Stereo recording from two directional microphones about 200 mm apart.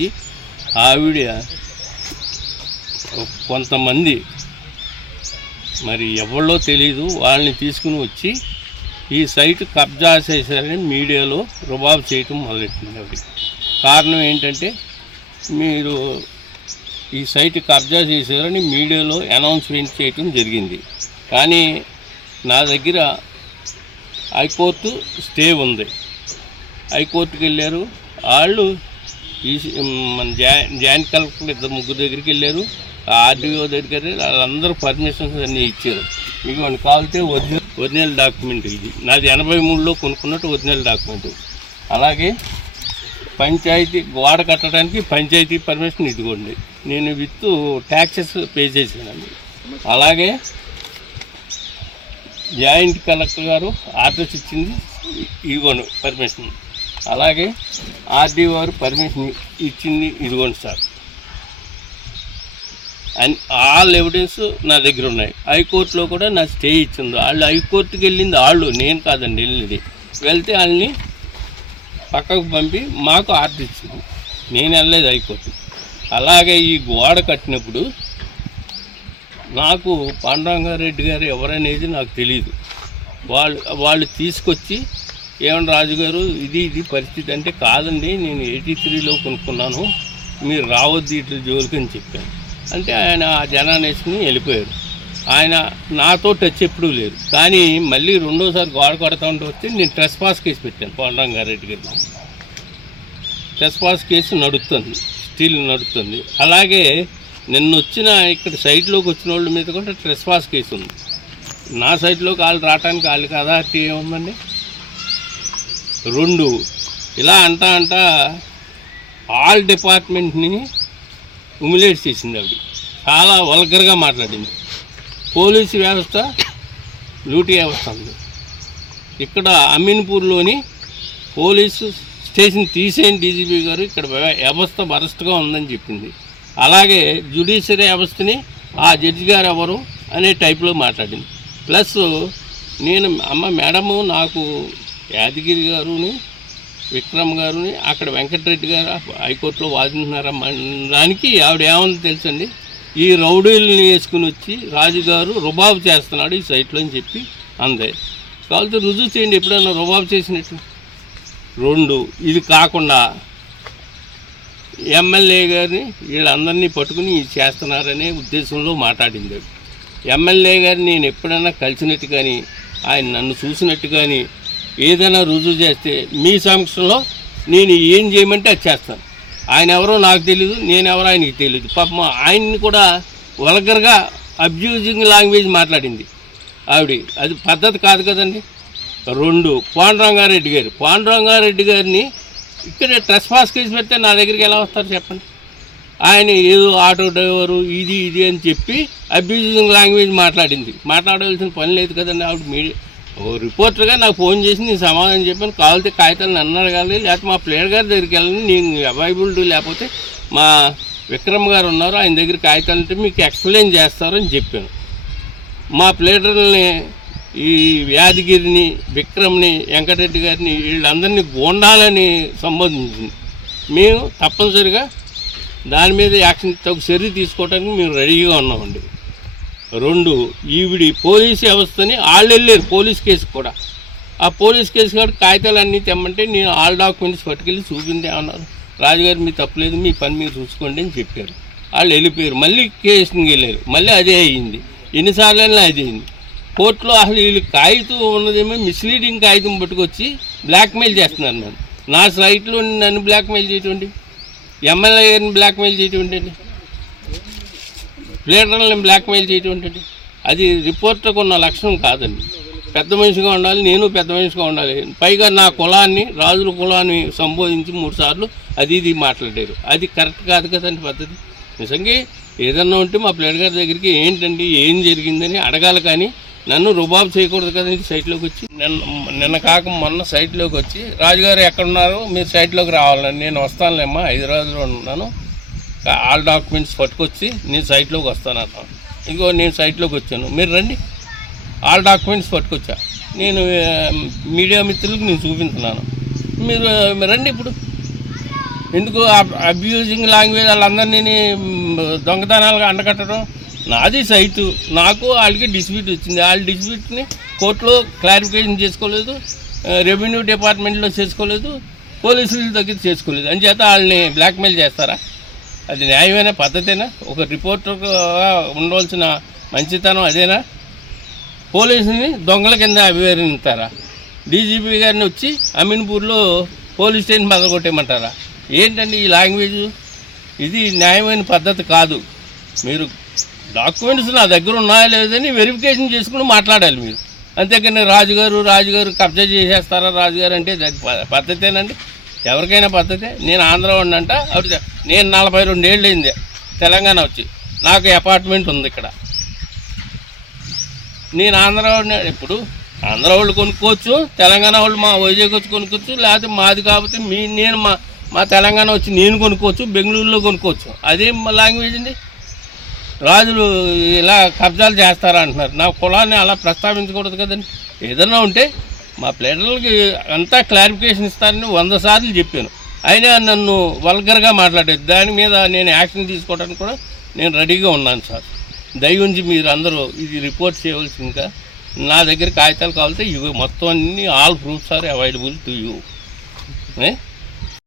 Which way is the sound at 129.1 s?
15° right (ahead or behind).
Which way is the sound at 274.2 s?
55° right (ahead or behind).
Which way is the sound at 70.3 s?
20° right (ahead or behind).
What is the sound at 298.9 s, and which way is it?
A man's voice, 15° right (ahead or behind).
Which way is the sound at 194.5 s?
15° right (ahead or behind).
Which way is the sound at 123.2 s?
15° right (ahead or behind).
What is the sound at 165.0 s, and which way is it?
Speech, 45° right (ahead or behind).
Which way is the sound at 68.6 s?
50° right (ahead or behind).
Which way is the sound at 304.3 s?
15° right (ahead or behind).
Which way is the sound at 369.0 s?
50° right (ahead or behind).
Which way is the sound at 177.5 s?
50° right (ahead or behind).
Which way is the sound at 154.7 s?
15° right (ahead or behind).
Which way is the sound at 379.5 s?
15° right (ahead or behind).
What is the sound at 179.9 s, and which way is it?
Speech, 45° right (ahead or behind).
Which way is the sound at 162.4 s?
15° right (ahead or behind).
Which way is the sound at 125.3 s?
15° right (ahead or behind).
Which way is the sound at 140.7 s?
45° right (ahead or behind).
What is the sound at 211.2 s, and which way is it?
Speech, 45° right (ahead or behind).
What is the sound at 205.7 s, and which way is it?
Speech, 45° right (ahead or behind).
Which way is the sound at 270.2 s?
15° right (ahead or behind).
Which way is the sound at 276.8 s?
50° right (ahead or behind).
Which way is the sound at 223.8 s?
45° right (ahead or behind).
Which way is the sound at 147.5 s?
15° right (ahead or behind).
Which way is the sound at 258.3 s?
50° right (ahead or behind).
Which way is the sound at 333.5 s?
15° right (ahead or behind).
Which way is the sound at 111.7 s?
45° right (ahead or behind).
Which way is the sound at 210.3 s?
20° right (ahead or behind).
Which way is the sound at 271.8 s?
50° right (ahead or behind).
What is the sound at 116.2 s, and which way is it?
Speech, 15° right (ahead or behind).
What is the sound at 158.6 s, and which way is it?
Speech, 15° right (ahead or behind).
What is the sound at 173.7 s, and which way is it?
Speech, 50° right (ahead or behind).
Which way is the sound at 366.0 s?
45° right (ahead or behind).